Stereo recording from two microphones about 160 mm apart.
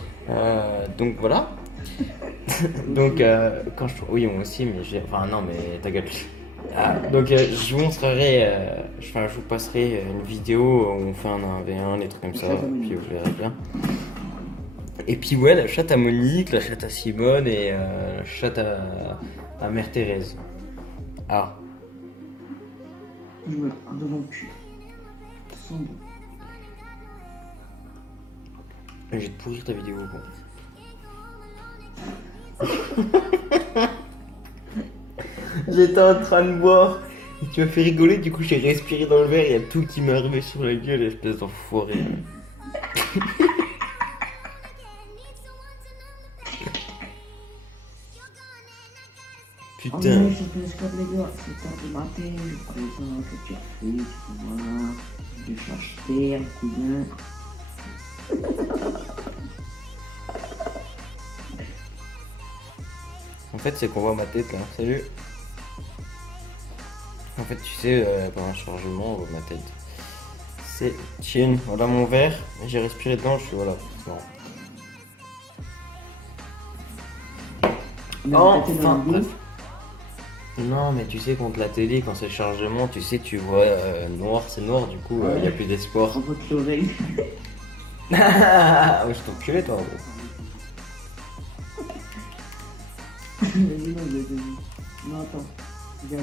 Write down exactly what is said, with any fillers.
Euh, donc voilà. donc euh, quand je oui moi aussi mais je enfin non mais ta gueule. Ah, donc euh, je vous montrerai, euh, enfin je vous passerai une vidéo où on fait un un v un, des trucs comme ça, puis vous verrez bien. Et puis ouais, la chatte à Monique, la chatte à Simone et euh, la chatte à, à Mère Thérèse. Ah. Je vais devant le cul. Sombre. Je vais te pourrir ta vidéo quoi. J'étais en train de boire, tu m'as fait rigoler, du coup j'ai respiré dans le verre, il y a tout qui m'est arrivé sur la gueule, espèce d'enfoiré. Putain. En fait, c'est qu'on voit ma tête là. Salut. En fait, tu sais, euh, pendant un chargement, on voit ma tête. C'est chin. Voilà mon verre. J'ai respiré dedans, je suis voilà. Oh, enfin, bref. Non, mais tu sais, contre la télé, quand c'est le chargement, tu sais, tu vois euh, noir, c'est noir, du coup, il ouais. n'y a plus d'espoir. On va te l'oreille. Ah, ouais, je t'enculais, toi, en gros. Non, attends.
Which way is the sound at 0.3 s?
65° left (ahead or behind).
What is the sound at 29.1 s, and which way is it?
Speech, 65° left (ahead or behind).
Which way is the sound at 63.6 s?
60° left (ahead or behind).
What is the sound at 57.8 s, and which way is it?
Music, centre (ahead or behind).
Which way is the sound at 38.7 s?
60° left (ahead or behind).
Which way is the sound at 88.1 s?
65° left (ahead or behind).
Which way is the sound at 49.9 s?
60° left (ahead or behind).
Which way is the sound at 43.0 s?
60° left (ahead or behind).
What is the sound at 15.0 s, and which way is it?
Speech, 65° left (ahead or behind).